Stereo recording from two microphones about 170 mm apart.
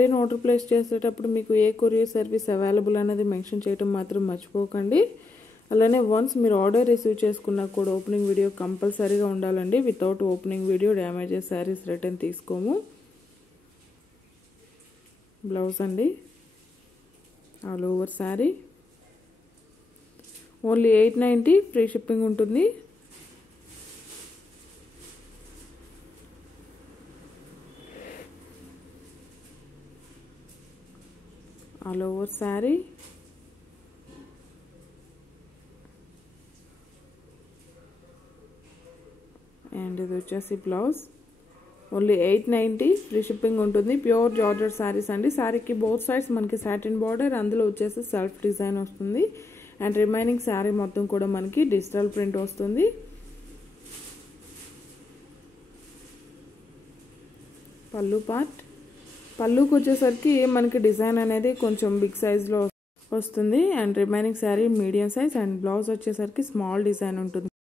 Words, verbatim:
నేను order place చేసేటప్పుడు మీకు ఏ కొరియర్ సర్వీస్ అవైలబుల్ అనేది మెన్షన్ చేయడం మాత్రం మర్చిపోకండి. అలానే వన్స్ మీరు ఆర్డర్ రిసీవ్ చేసుకున్నా కూడా ఓపెనింగ్ వీడియో కంపల్సరీగా ఉండాలండి. Without opening video damages saris return తీసుకోము. బ్లౌజ్ అండి all over sari only eight ninety free shipping ఉంటుంది. ఆల్ ఓవర్ శారీ అండ్ ఇది వచ్చేసి blouse only eight ninety free shipping ఉంటుంది. ప్యూర్ జార్జెట్ శారీస్ అండి. శారీకి బోత్ సైడ్స్ మనకి సాటిన్ బార్డర్, అందులో వచ్చేసి సెల్ఫ్ డిజైన్ వస్తుంది. అండ్ రిమైనింగ్ శారీ మొత్తం కూడా మనకి డిజిటల్ ప్రింట్ వస్తుంది. పళ్ళు పార్ట్, పళ్ళుకి వచ్చేసరికి మనకి డిజైన్ అనేది కొంచెం బిగ్ సైజ్లో వస్తుంది. And remaining sari medium size. And blouse వచ్చేసరికి స్మాల్ డిజైన్ ఉంటుంది.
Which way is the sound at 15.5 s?
25° left (ahead or behind).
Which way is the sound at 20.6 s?
10° left (ahead or behind).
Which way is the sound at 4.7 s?
10° left (ahead or behind).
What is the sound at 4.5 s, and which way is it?
Speech, 35° left (ahead or behind).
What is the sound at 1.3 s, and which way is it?
Speech, 10° left (ahead or behind).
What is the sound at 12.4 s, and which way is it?
A woman's voice, 20° left (ahead or behind).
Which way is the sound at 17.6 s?
15° left (ahead or behind).